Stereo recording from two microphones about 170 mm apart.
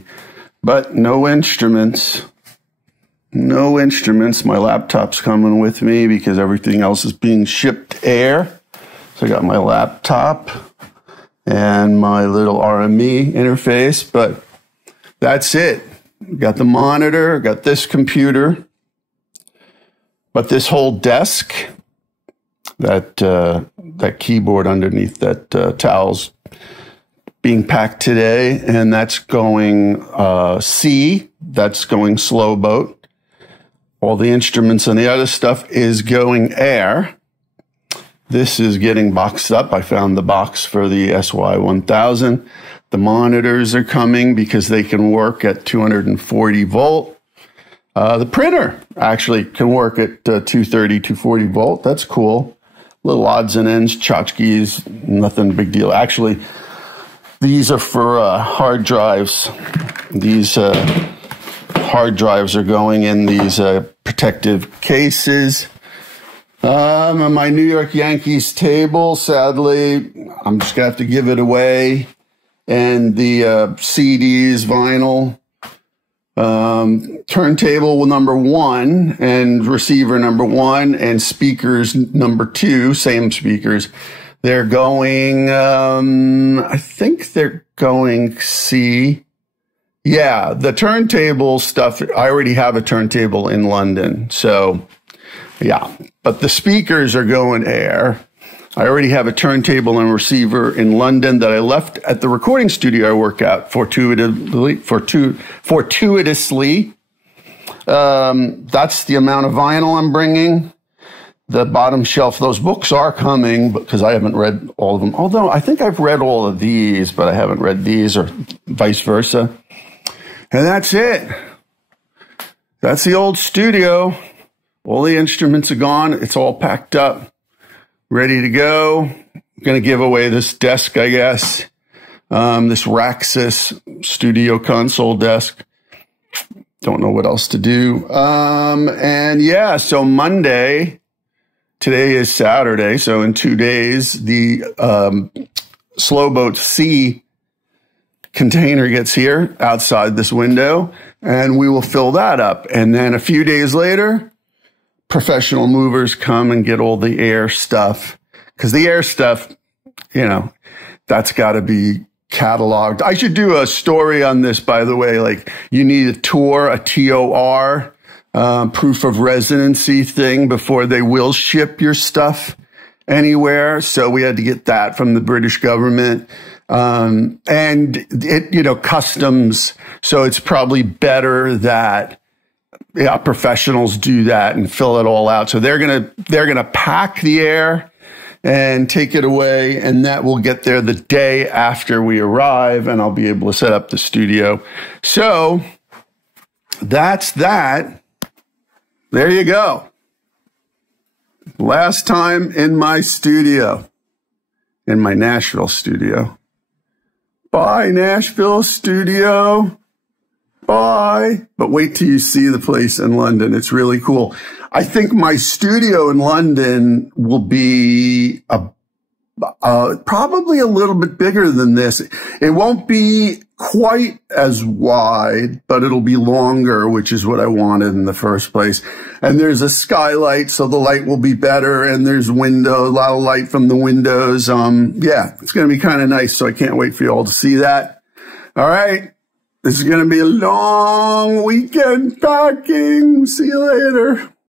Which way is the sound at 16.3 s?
Centre (ahead or behind).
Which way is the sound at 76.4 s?
5° right (ahead or behind).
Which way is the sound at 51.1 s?
20° right (ahead or behind).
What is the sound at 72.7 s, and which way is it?
Speech, 35° right (ahead or behind).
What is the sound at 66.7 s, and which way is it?
Speech, 25° right (ahead or behind).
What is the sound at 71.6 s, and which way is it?
Speech, 5° right (ahead or behind).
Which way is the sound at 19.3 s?
10° left (ahead or behind).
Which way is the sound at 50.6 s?
5° right (ahead or behind).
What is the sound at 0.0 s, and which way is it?
Speech, 10° right (ahead or behind).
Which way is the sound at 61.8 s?
5° right (ahead or behind).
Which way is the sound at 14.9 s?
Centre (ahead or behind).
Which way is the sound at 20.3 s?
Centre (ahead or behind).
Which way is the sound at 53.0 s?
10° right (ahead or behind).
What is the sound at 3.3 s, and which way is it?
Speech, 10° right (ahead or behind).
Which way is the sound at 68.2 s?
35° right (ahead or behind).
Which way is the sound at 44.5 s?
5° right (ahead or behind).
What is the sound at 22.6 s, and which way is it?
Speech, centre (ahead or behind).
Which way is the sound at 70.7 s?
50° right (ahead or behind).